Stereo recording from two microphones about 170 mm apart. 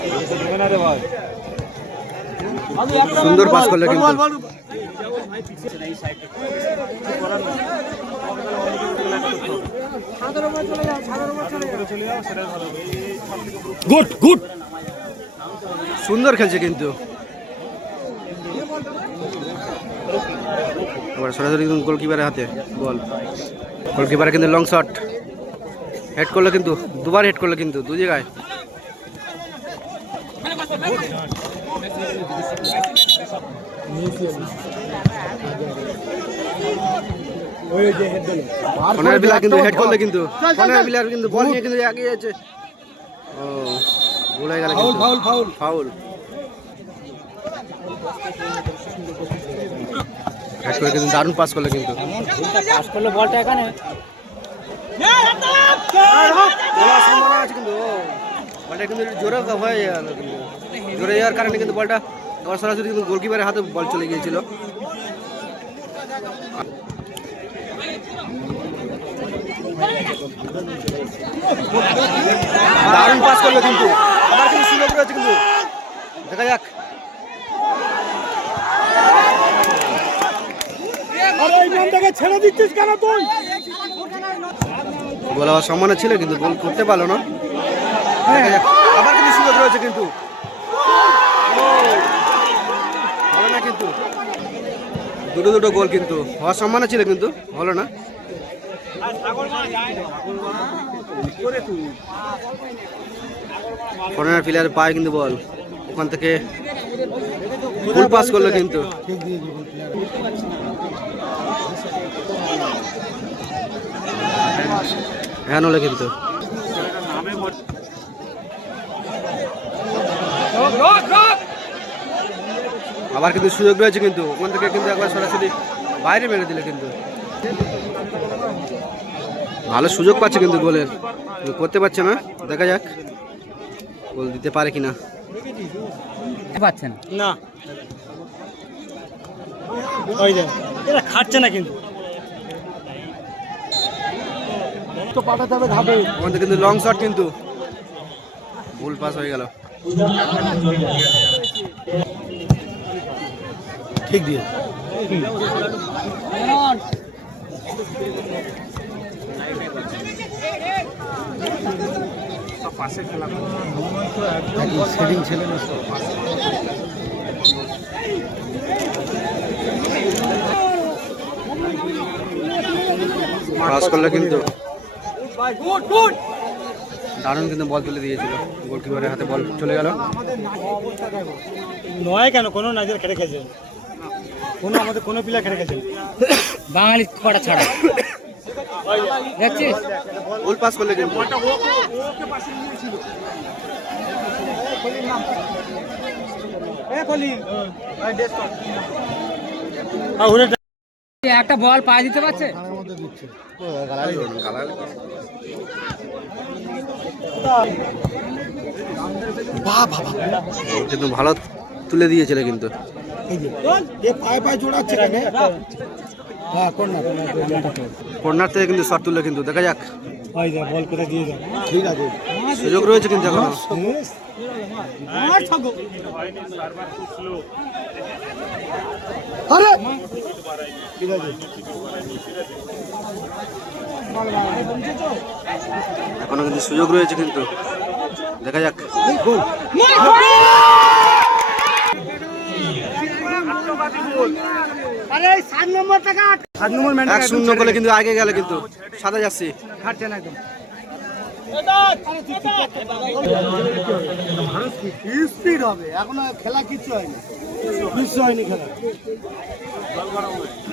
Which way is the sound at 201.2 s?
70° left (ahead or behind).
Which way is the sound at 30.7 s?
55° right (ahead or behind).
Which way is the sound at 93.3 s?
50° right (ahead or behind).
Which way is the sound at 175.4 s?
25° left (ahead or behind).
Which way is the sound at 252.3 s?
45° left (ahead or behind).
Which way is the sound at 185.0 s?
25° left (ahead or behind).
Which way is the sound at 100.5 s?
60° left (ahead or behind).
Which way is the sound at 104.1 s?
Centre (ahead or behind).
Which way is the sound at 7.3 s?
20° right (ahead or behind).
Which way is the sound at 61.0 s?
Centre (ahead or behind).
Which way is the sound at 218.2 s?
5° left (ahead or behind).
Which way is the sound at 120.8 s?
45° left (ahead or behind).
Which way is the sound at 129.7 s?
Centre (ahead or behind).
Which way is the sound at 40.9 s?
5° right (ahead or behind).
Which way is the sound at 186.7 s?
55° left (ahead or behind).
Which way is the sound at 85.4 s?
Centre (ahead or behind).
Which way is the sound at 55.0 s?
35° right (ahead or behind).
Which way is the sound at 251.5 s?
30° left (ahead or behind).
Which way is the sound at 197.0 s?
20° left (ahead or behind).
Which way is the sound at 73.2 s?
Centre (ahead or behind).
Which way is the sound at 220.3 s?
55° left (ahead or behind).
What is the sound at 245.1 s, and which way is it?
Speech, 15° right (ahead or behind).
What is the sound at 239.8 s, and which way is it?
Speech, 70° left (ahead or behind).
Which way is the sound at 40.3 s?
30° right (ahead or behind).